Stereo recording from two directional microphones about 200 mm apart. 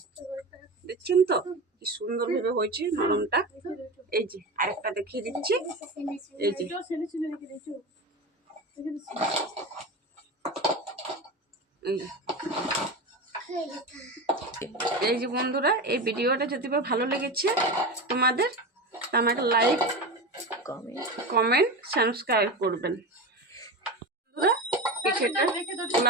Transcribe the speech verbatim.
দেখছেন তো কি সুন্দর ভাবে হয়েছে নরমটা। এই যে আরেকটা দেখিয়ে দিচ্ছি, এই যে এই যে বন্ধুরা, এই ভিডিওটা যদি ভালো লেগেছে তোমাদের তো আমাকে লাইক কমেন্ট সাবস্ক্রাইব করবেন।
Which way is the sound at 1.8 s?
50° right (ahead or behind).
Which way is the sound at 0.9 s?
50° right (ahead or behind).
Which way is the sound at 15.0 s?
50° right (ahead or behind).